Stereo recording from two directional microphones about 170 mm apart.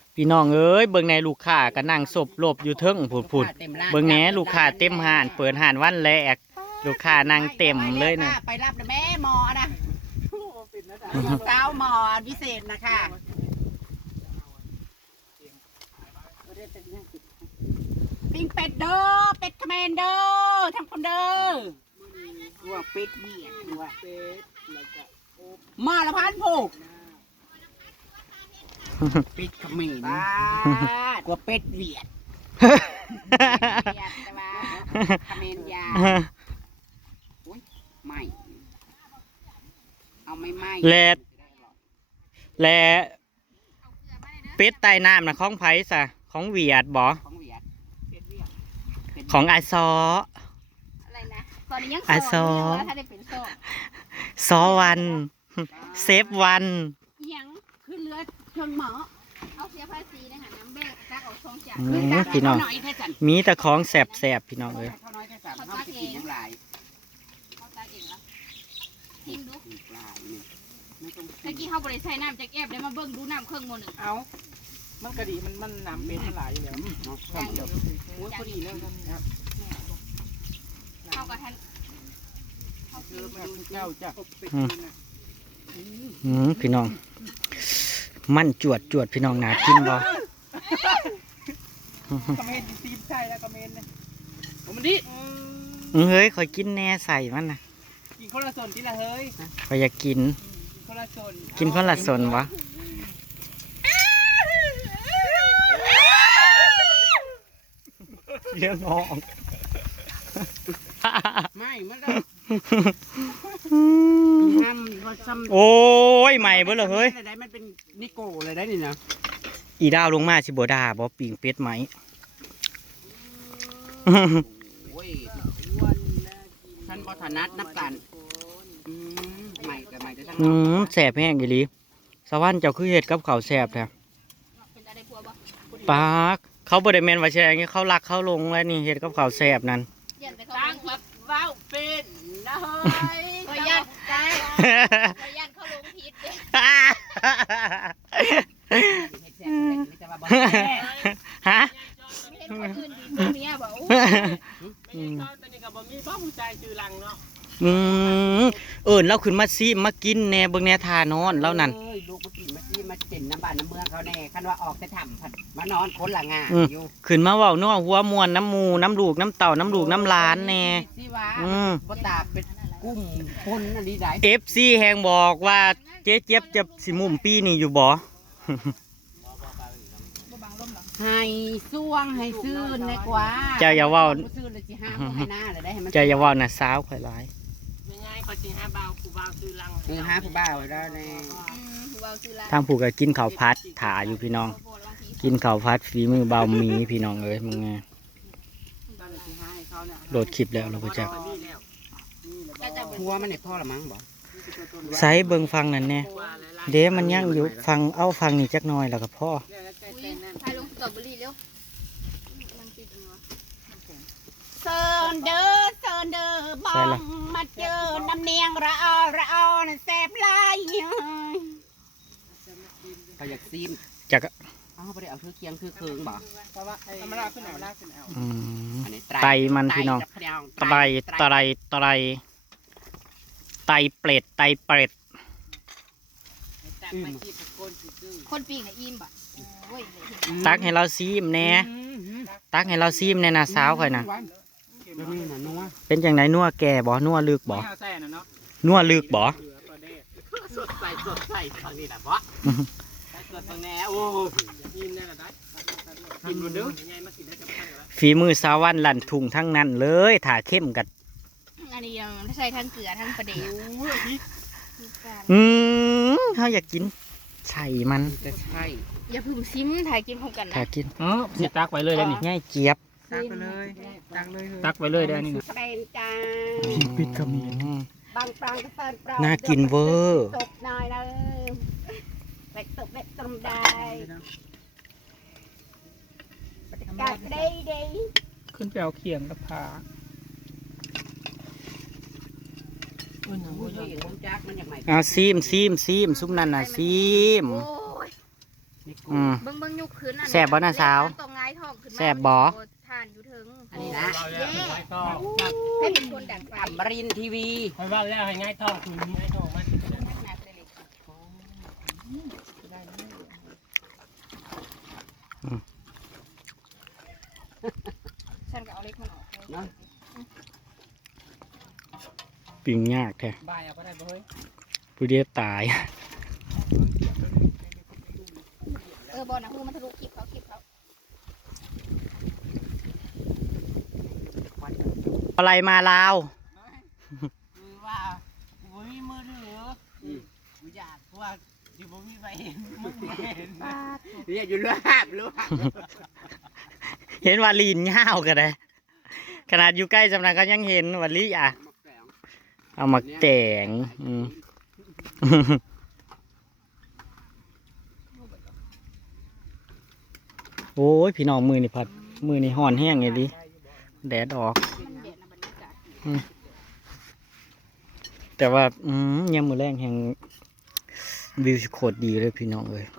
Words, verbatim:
พี่น้องเอ้ยเบิ่งในลูกค้าก็นั่งศพหลบอยู่เทิงผุดๆเบิ่งแหน่ลูกค้าเต็มห้านเปิดห้านวันแรกลูกค้านั่งเต็มเลยนะไปรับแม่หมอนะเก้าหมอพิเศษนะคะปิ้งเป็ดเด้อเป็ดคาเมนเด้อทำคนเด้อตัวเป็ดเบี้ยตัวเป็ดหม้อละพันผูกเป็ดคาเมนกว่าเป็ดเบี้ยคาเมนยาอุ้ยไม่เอาไม่ไหม้แลดแลเป็ดใต้น้ำนะของไผ่ซะของเวียดบ่ของไอซออะไรนะตอนนี้ยังไอซอถ้าได้เป็นโซ่ซอวันเซฟวันยังขึ้นเรือชนหมอเอาเสียภาษีนะคะน้ำเบกตักออกช่องจ่ายพี่น้องมีแต่ของแสบแสบพี่น้องเลยเขาตักเองเขาตักเองแล้วทิ้งดูตะกี้เขาบริใช้น้ำจากแอบได้มาเบิ้งดูน้ำเครื่องมือหนึ่งเอามันกระดีมันมันน้ำเป็นหลายอยู่แล้วโอ้ยพอดีเลยครับเข้ากับท่านเข้าคือมาดูเจ้าจ้ะอืมพี่น้องมันจวดจวดพี่น้องหนากินบ่คอมเมนต์ซีมใช่แล้วคอมเมนต์เนี่ยผมมันดิเฮ้ยคอยกินแน่ใส่มันนะกินคนละส่วนที่ละเฮ้ยคอยอยากกินคนละส่วนกินคนละส่วนวะเลี้ยงน้องไม่ไม่ได้โอ้ยใหม่เบ้อเลยเฮ้ยได้มันเป็นนิโก้เลยได้นี่นะอีดาวลงมาสิบดาบอปิงเป็ดไหมท่านบอธนัดนับกันใหม่กับใหม่จะทั้งอืมแสบแห้งอย่างนี้สวรรค์เจ้าคือเห็ดกับเขาแสบแท้ปากเขาบริเวณว่าแชร์อย่างนี้เขาลักเขาลงแล้วนี่เห็ดกับเขาแสบนั่นตั้งแบบว้าวเป็นนะเฮ้ยขยันใจขยันเขาลงผิดฮะเห็นคนอื่นดีเมียบอกอืมอืมเอิญเราขึ้นมาซีมากินแน่เบิ่งแน่ทานอนแล้วนั่นลูกมากินมาซีมาเจ็นน้ำบ้านน้ำเมืองเขาแน่คันว่าออกจะทำผัดมานอนคนละงานอยู่ขึ้นมาว่านัวหัวมวนน้ำมูน้ำลูกน้ำเต่าน้ำลูกน้ำล้านแน่อืมบ่ตาเป็นกุ้งคนอันนี้ได้เอฟซีแหงบอกว่าเจ๊เจี๊ยบจะสิมุมปีนี่อยู่บ่ให้ซ่วงให้ซื่นในกว่าเจ้าอย่าว่าเจ้าอย่าว่าน่ะสาวข่อยร้ายไม่ง่ายก็จริงฮะบ่าวผู้บ่าวซื้อลังคือฮะผู้บ่าวแล้วแน่ทางผู้ก็กินข้าวผัดถ่าอยู่พี่น้องกินข้าวผัดฝีมือบ่าวมีพี่น้องเอ้ยมึงไง โหลดคลิปแล้วเราไปจับหัวมันเนี่ยพ่อละมั้งบอกไซเบิ่งฟังนั่นเนี่ยเดี๋ยวมันยั่งอยู่ฟังเอาฟังนี่จักหน่อยแล้วกับพ่อเซินเดอเซินเดอบองมาเจอน้ำเนียงระอระอแสบลายไปอยากซีมจากอ้าวไปเอาคือเคียงคือเคืองบ่เพราะว่าไอ้มันลากขึ้นเอาลากขึ้นเอาไตมันพี่น้องไตไตไตไตเปรตไตเปรตคนปีกให้อิ่มบ่ตักให้เราซีมแน่ตักให้เราซีมแน่นะสาวข่อยน่ะเป็นจังไหนนัวแก่บ่นัวลึกบ่นัวลึกบ่สดใสสดใสตอนนี้แหละบ่สดตรงแน่โอ้กินได้ละได้กินดูเด้อฝีมือสาววันลั่นทุ่งทั้งนั้นเลยถ่าเข้มกัดอันนี้ยังใส่ทั้งเกลือทั้งปลาเดี๋ยวอืมเขาอยากกินใส่มันจะใช่อย่าพึ่งซิมถ่ายกินพร้อมกันนะถ่ายกินเออสิตักไปเลยได้นี่ง่ายเจี๊ยบตักไปเลยตักเลยตักไปเลยได้นี่เป็นจานปิดกระมีบางปรางก็เปิดปรางน่ากินเวอร์ตกหน่อยนะไปตกแบบตรงได้กาดได้ได้ขึ้นไปเอาเขียงกับผาเอาซีมซีมซีมซุ้มนั่นน่ะซีมอืมแซ่บบ่น่ะสาวแซ่บบ่ทานอยู่ถึงอันนี้นะให้เป็นคนดังอมรินทร์ทีวีให้ว่าแล้วให้ง่ายท้องคุณง่ายท้องมันฉันก็เอาเล็กมันออกเนาะปิ้งยากแท้ผู้เดียวตายเออบอลนะคือมันทะลุคลิปเขาคลิปเขาอะไรมาลาวคือว่าผมมีมือถือกูอยากว่าที่ผมมีไปเห็นมึงเห็นเนี่ยอยู่รู้ภาพรู้เห็นว่าลีนเงากันเลยขนาดอยู่ใกล้สำนักก็ยังเห็นว่าลีอ่ะเอามาแต่งอืมโอ้ยพี่น้องมือนี่ผัดมือนี่ห่อนแห้งไงดิแดดออกแต่ว่าอืมยังมือแรงแห้งวิวโคตรดีเลยพี่น้องเลย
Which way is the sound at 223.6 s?
5° left (ahead or behind).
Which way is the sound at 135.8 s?
Centre (ahead or behind).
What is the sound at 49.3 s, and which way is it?
Speech, 5° left (ahead or behind).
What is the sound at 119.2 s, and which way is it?
Mechanisms, 25° right (ahead or behind).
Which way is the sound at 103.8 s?
90° left.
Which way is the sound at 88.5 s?
10° left (ahead or behind).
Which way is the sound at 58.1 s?
Centre (ahead or behind).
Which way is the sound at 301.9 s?
15° right (ahead or behind).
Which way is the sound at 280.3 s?
25° left (ahead or behind).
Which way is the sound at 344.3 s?
90° left.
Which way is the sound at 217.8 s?
35° left (ahead or behind).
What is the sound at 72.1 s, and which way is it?
Speech, 35° left (ahead or behind).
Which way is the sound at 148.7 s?
15° left (ahead or behind).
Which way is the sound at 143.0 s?
20° left (ahead or behind).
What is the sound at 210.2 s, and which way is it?
Speech, 15° right (ahead or behind).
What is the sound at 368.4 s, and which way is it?
Speech, 20° left (ahead or behind).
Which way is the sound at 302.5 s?
15° left (ahead or behind).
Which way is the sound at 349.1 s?
15° left (ahead or behind).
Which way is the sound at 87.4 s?
5° left (ahead or behind).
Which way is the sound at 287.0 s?
25° left (ahead or behind).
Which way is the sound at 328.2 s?
10° left (ahead or behind).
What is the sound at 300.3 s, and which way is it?
Speech, 15° right (ahead or behind).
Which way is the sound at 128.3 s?
10° left (ahead or behind).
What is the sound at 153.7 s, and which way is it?
Sheep, centre (ahead or behind).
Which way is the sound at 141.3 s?
Centre (ahead or behind).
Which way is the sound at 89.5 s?
20° right (ahead or behind).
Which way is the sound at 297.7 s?
10° left (ahead or behind).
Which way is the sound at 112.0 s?
5° left (ahead or behind).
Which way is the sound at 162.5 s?
Centre (ahead or behind).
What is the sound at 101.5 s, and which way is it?
Speech, 5° left (ahead or behind).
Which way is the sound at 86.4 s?
10° left (ahead or behind).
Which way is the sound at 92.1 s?
5° left (ahead or behind).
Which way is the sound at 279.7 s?
10° left (ahead or behind).